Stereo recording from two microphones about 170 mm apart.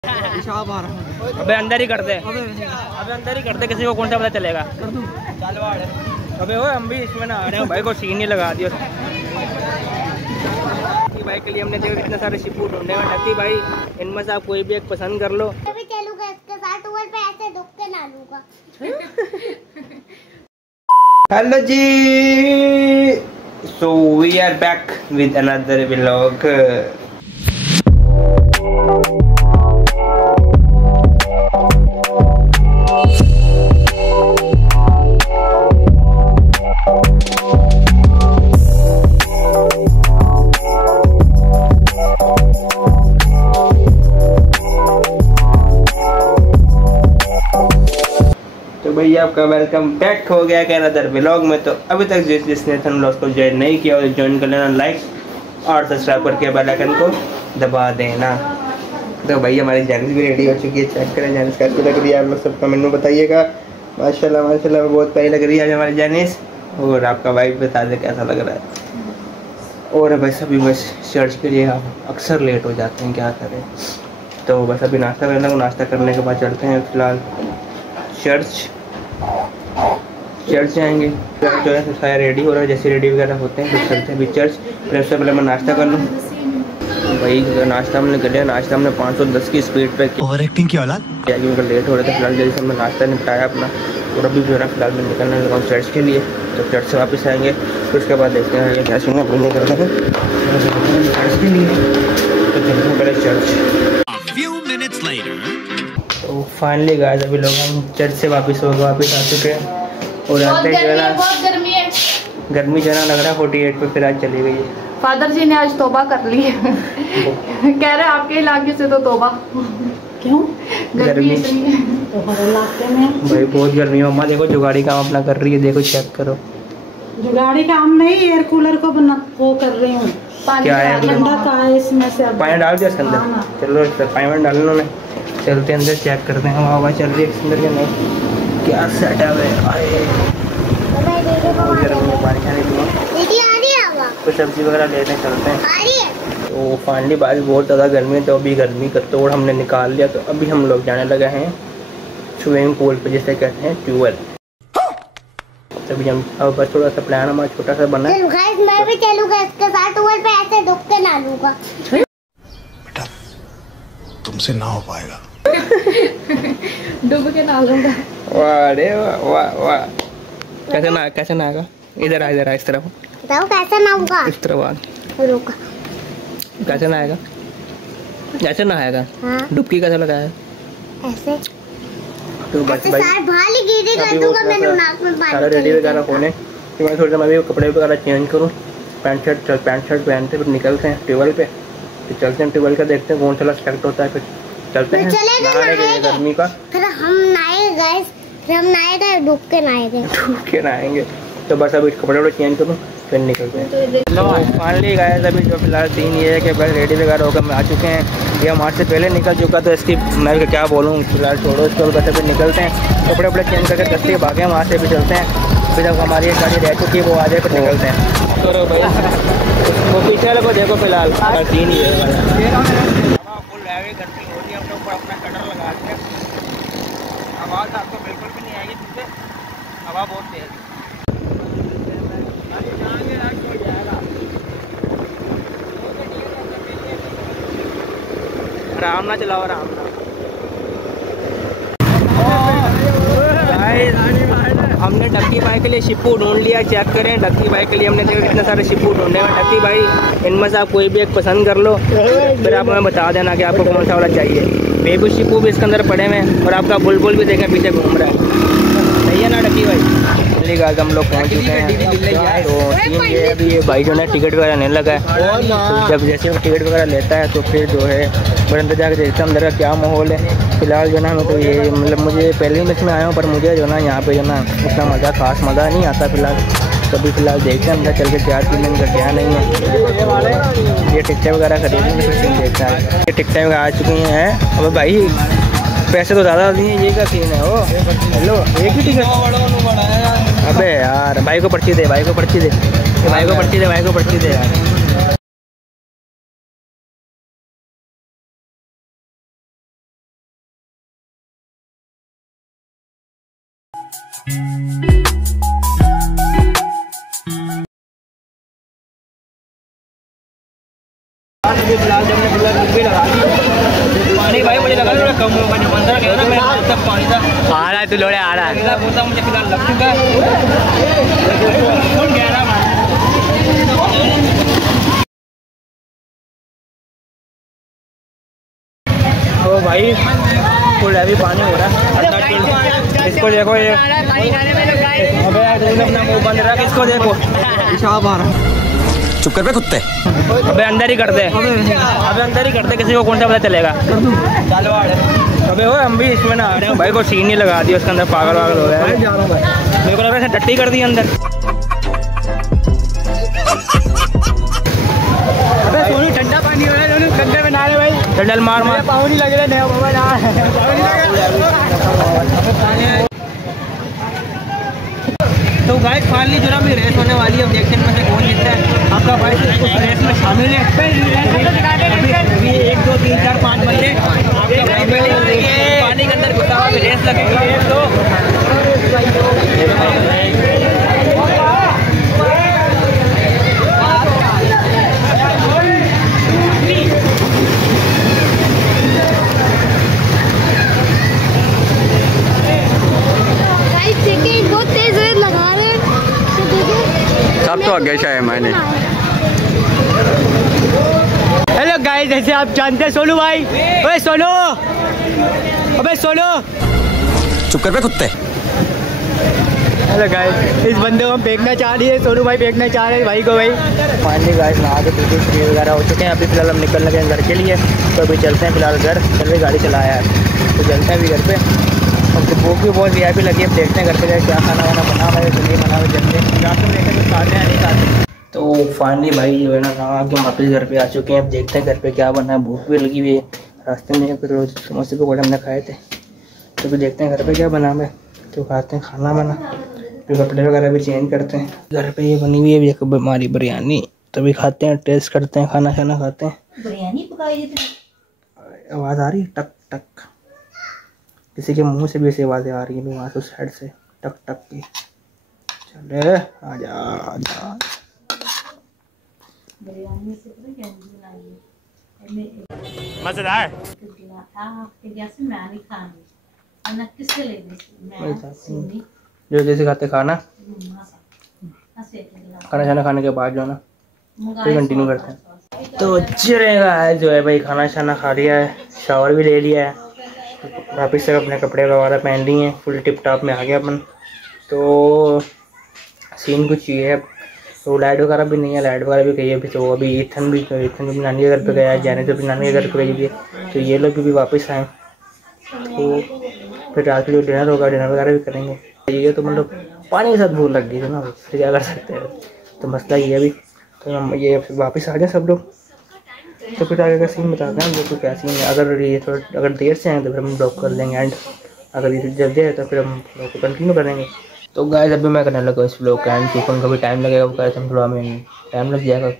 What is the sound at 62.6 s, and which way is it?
Speech, centre (ahead or behind).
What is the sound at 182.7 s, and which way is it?
A child's voice, 80° left.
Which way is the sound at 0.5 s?
5° right (ahead or behind).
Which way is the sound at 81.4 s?
5° right (ahead or behind).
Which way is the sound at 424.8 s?
10° left (ahead or behind).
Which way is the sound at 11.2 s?
20° left (ahead or behind).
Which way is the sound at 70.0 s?
5° right (ahead or behind).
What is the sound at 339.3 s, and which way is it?
Speech, centre (ahead or behind).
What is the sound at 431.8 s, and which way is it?
Speech, centre (ahead or behind).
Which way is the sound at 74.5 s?
5° right (ahead or behind).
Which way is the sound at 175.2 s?
30° right (ahead or behind).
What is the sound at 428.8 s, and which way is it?
Speech, 5° right (ahead or behind).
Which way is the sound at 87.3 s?
5° right (ahead or behind).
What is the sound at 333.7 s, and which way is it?
Speech, 65° left (ahead or behind).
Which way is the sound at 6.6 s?
15° right (ahead or behind).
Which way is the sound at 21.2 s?
Centre (ahead or behind).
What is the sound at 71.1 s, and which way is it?
A man's voice, centre (ahead or behind).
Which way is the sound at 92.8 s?
5° right (ahead or behind).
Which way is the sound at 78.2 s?
Centre (ahead or behind).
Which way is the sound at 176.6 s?
65° right (ahead or behind).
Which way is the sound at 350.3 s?
5° left (ahead or behind).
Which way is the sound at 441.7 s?
10° right (ahead or behind).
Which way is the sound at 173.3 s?
10° left (ahead or behind).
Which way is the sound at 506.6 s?
10° right (ahead or behind).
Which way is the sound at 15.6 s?
30° left (ahead or behind).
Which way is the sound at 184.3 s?
75° left (ahead or behind).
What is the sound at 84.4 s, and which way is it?
A man's voice, centre (ahead or behind).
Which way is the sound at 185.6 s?
15° right (ahead or behind).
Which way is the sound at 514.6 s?
Centre (ahead or behind).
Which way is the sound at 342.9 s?
Centre (ahead or behind).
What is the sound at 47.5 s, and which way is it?
Music, centre (ahead or behind).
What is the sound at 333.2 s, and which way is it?
Speech, 10° left (ahead or behind).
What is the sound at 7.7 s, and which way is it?
A man's voice, centre (ahead or behind).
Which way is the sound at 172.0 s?
65° right (ahead or behind).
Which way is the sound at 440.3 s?
Centre (ahead or behind).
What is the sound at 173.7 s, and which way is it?
Speech, centre (ahead or behind).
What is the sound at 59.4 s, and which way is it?
Speech, 5° left (ahead or behind).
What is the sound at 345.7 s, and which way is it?
Speech, 15° right (ahead or behind).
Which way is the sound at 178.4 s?
65° right (ahead or behind).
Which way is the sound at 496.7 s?
10° right (ahead or behind).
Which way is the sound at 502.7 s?
5° right (ahead or behind).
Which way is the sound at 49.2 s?
Centre (ahead or behind).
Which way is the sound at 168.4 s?
5° right (ahead or behind).